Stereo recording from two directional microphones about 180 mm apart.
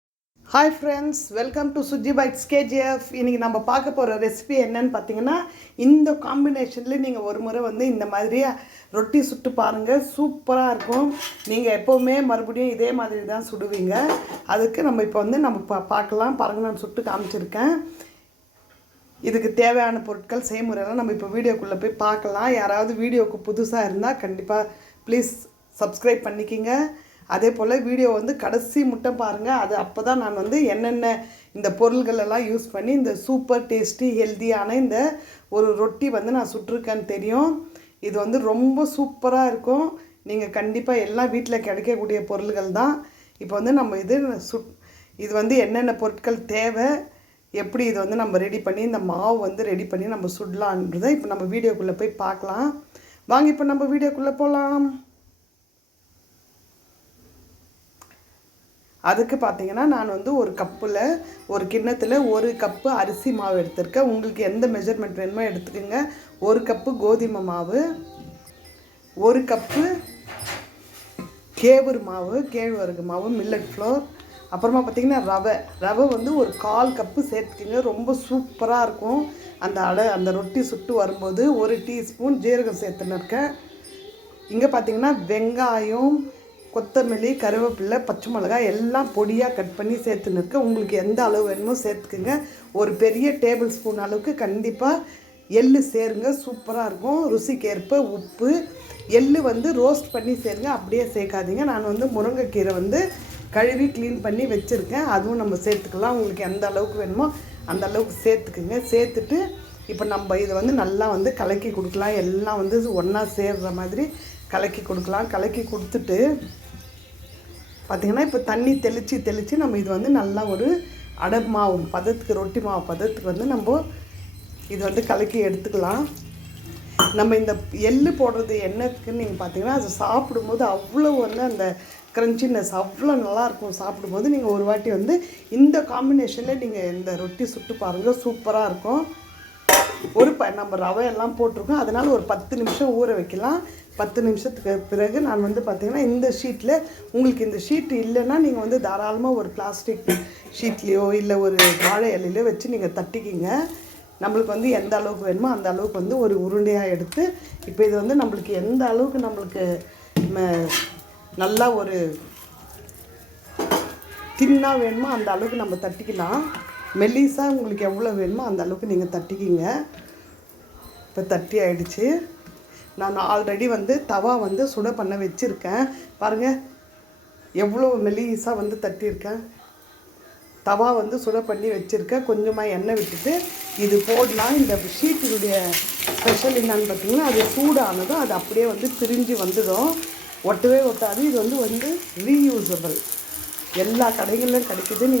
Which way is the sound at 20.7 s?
5° right (ahead or behind).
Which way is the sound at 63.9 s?
20° right (ahead or behind).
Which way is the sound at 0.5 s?
Centre (ahead or behind).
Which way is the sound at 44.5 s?
5° right (ahead or behind).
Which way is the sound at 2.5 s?
5° right (ahead or behind).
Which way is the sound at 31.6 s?
5° right (ahead or behind).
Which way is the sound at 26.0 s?
5° right (ahead or behind).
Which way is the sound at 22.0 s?
Centre (ahead or behind).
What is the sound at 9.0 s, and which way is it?
Speech, 25° right (ahead or behind).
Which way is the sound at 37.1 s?
5° right (ahead or behind).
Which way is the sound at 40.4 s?
5° right (ahead or behind).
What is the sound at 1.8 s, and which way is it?
Speech, 20° right (ahead or behind).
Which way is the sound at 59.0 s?
Centre (ahead or behind).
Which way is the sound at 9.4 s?
10° right (ahead or behind).